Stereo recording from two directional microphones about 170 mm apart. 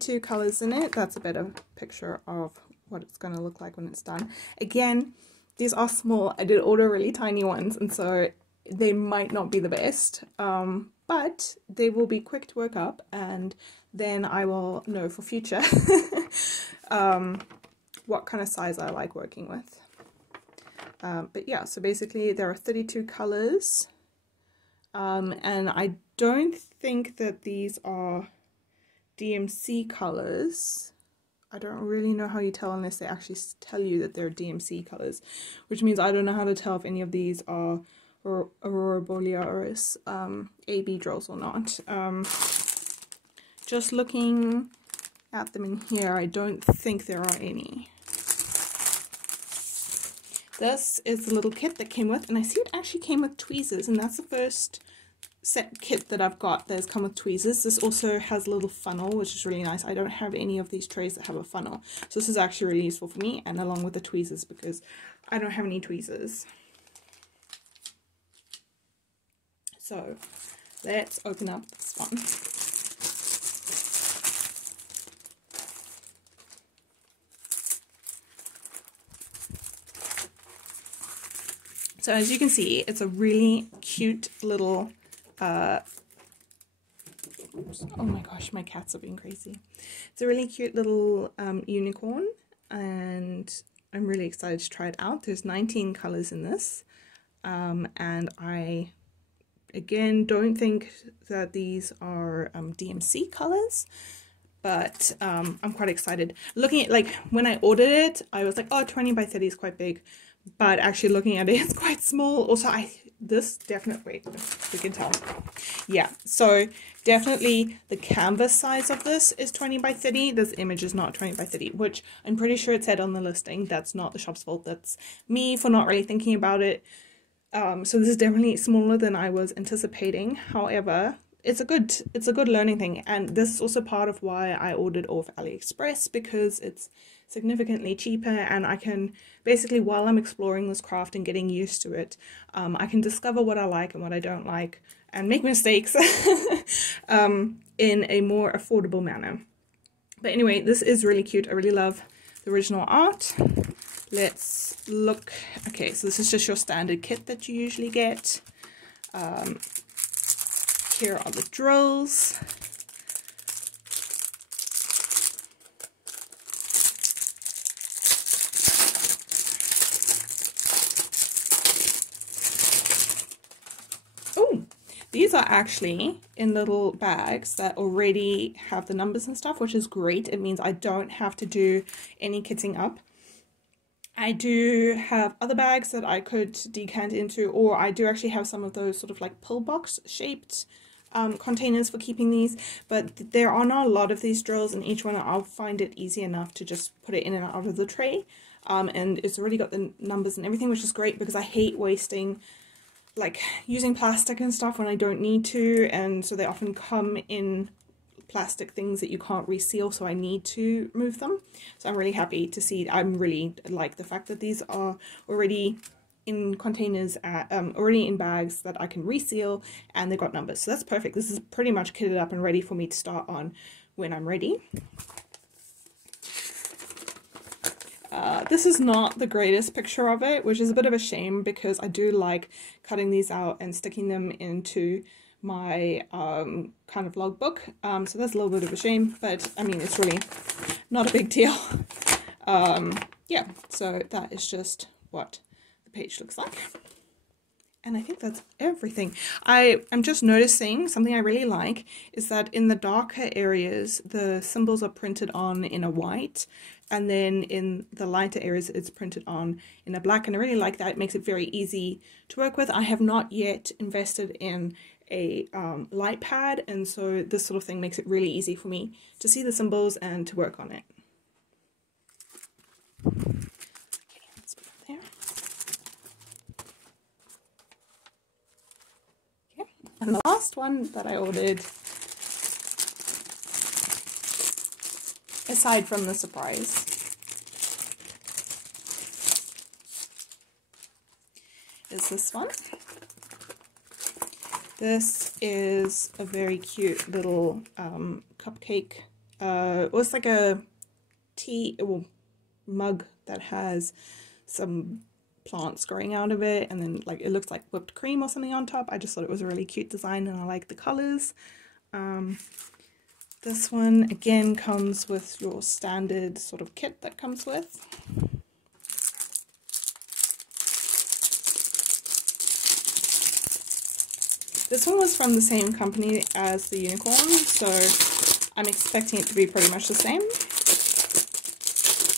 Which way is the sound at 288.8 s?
30° left (ahead or behind).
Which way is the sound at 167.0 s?
60° left (ahead or behind).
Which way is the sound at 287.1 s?
40° left (ahead or behind).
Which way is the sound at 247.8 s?
40° left (ahead or behind).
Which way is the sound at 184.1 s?
40° left (ahead or behind).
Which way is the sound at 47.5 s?
40° left (ahead or behind).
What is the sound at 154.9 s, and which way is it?
Speech, 55° left (ahead or behind).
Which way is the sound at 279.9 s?
25° left (ahead or behind).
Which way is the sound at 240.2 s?
15° left (ahead or behind).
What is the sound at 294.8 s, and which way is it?
Speech, 45° left (ahead or behind).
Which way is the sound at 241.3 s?
35° left (ahead or behind).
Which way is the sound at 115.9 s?
45° left (ahead or behind).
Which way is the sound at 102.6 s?
40° left (ahead or behind).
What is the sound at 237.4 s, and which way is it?
Speech, 35° left (ahead or behind).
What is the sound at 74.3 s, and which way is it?
Crumpling, centre (ahead or behind).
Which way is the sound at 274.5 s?
35° left (ahead or behind).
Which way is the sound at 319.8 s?
30° left (ahead or behind).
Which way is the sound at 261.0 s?
40° left (ahead or behind).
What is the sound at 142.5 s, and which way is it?
Speech, 50° left (ahead or behind).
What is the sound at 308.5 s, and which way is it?
Speech, 40° left (ahead or behind).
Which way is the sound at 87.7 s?
30° left (ahead or behind).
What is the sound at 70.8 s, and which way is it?
Speech, 45° left (ahead or behind).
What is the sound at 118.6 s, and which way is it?
A woman's voice, 45° left (ahead or behind).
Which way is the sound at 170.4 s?
65° left (ahead or behind).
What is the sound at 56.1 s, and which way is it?
Speech, 30° left (ahead or behind).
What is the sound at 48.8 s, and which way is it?
Crumpling, 5° left (ahead or behind).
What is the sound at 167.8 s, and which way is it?
Crushing, 80° left.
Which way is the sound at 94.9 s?
60° left (ahead or behind).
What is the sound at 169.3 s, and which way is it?
Crumpling, 65° left (ahead or behind).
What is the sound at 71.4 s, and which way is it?
Speech, 30° left (ahead or behind).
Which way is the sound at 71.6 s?
15° left (ahead or behind).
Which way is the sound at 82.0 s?
55° left (ahead or behind).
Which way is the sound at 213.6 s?
35° left (ahead or behind).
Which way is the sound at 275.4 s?
Centre (ahead or behind).